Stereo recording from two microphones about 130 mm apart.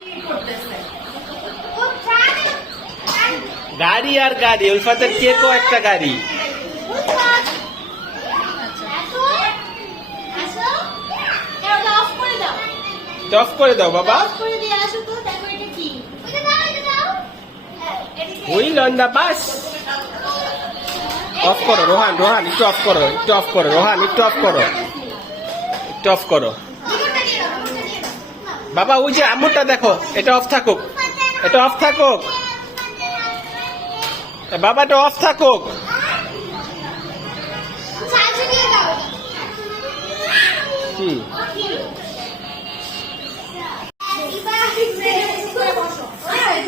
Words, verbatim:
গাড়ি আর গাড়ি, উলফাতের কেকও একটা গাড়ি। অফ করে দাও বাবা। Wheel on the bus. Of করো রোহান, রোহান একটু অফ করো, একটু অফ করো রোহান, একটু অফ করো, একটু অফ করো বাবা। ওই যে আম্মুরটা দেখো, এটা অফ থাকুক, এটা অফ থাকুক বাবা, এটা অফ থাকুক। কি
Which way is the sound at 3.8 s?
Centre (ahead or behind).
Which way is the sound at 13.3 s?
Centre (ahead or behind).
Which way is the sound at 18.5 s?
5° left (ahead or behind).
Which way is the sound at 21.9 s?
25° left (ahead or behind).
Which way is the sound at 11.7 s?
Centre (ahead or behind).